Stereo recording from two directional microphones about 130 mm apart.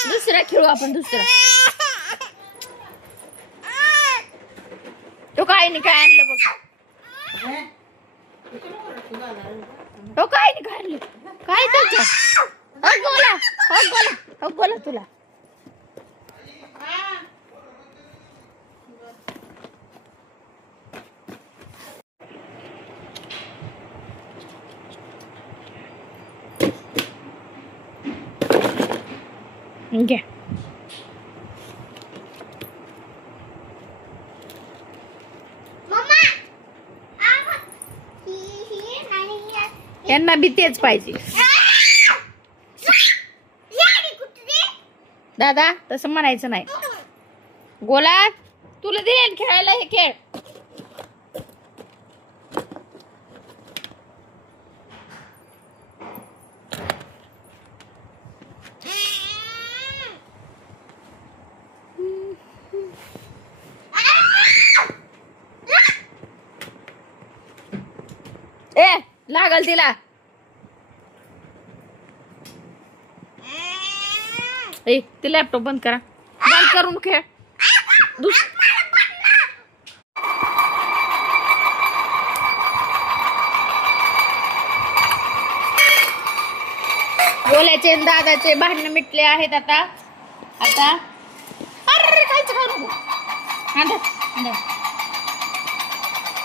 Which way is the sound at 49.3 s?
25° left (ahead or behind).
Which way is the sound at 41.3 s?
55° right (ahead or behind).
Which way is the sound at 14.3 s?
20° right (ahead or behind).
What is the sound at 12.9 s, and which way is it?
Speech, 5° right (ahead or behind).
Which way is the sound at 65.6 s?
35° right (ahead or behind).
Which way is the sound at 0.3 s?
80° left.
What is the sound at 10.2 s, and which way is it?
A woman's voice, 15° left (ahead or behind).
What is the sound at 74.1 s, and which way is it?
Baby cry, 25° right (ahead or behind).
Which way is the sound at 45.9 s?
15° left (ahead or behind).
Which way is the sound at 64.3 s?
45° right (ahead or behind).